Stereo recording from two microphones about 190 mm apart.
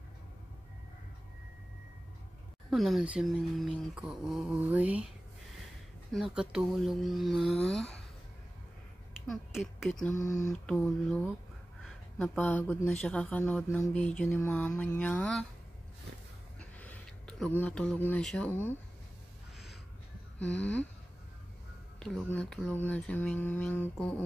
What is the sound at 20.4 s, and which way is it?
Speech, 5° left (ahead or behind).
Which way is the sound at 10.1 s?
15° left (ahead or behind).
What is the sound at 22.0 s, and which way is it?
Speech, 5° left (ahead or behind).